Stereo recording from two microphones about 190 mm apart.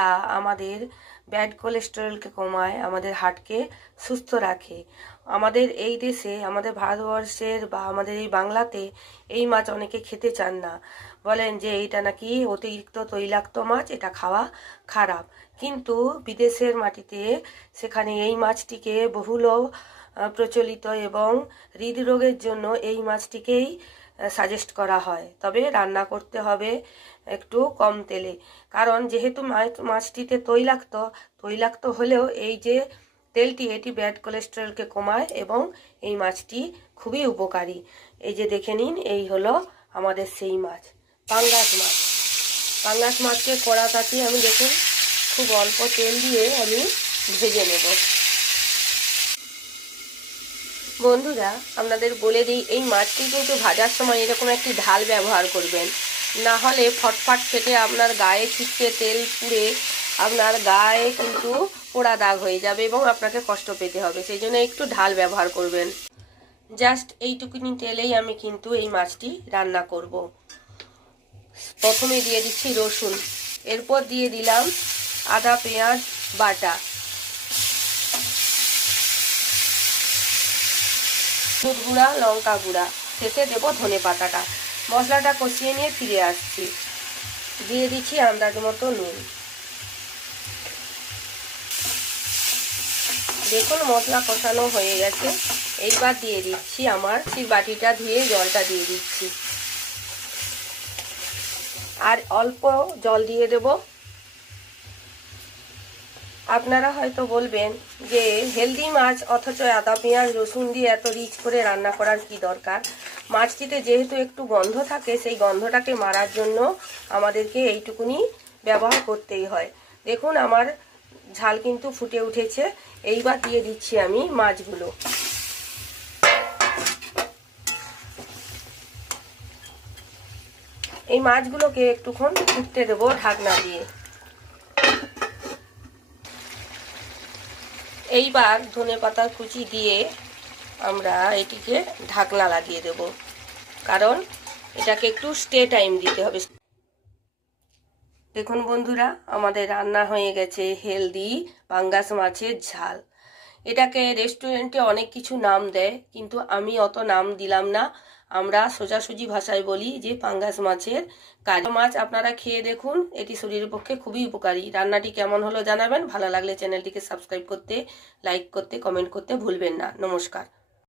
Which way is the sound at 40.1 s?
35° right (ahead or behind).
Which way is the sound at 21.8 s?
5° right (ahead or behind).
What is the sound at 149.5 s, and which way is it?
Speech, 5° right (ahead or behind).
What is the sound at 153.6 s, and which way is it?
Speech, centre (ahead or behind).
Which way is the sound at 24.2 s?
5° right (ahead or behind).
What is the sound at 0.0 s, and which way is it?
Speech, 5° right (ahead or behind).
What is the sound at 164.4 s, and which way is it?
Speech, 5° right (ahead or behind).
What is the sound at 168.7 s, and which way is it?
Speech, 5° right (ahead or behind).